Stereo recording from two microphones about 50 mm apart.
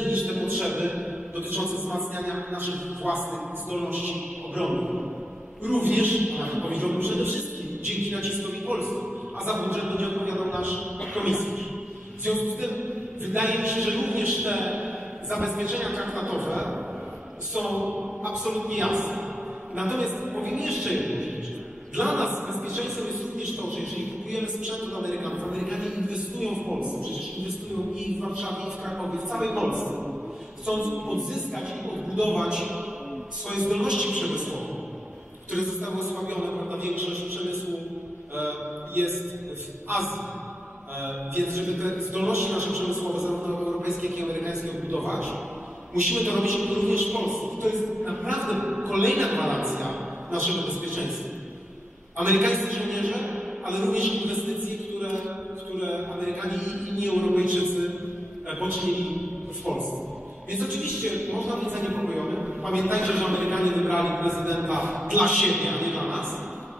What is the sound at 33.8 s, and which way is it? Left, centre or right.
A woman's voice, centre.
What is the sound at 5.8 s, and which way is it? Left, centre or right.
A man's voice, right.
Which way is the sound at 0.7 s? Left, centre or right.
Right.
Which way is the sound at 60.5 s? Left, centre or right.
Centre.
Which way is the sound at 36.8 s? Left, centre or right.
Right.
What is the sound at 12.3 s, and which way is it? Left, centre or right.
Speech, centre.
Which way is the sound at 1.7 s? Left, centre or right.
Centre.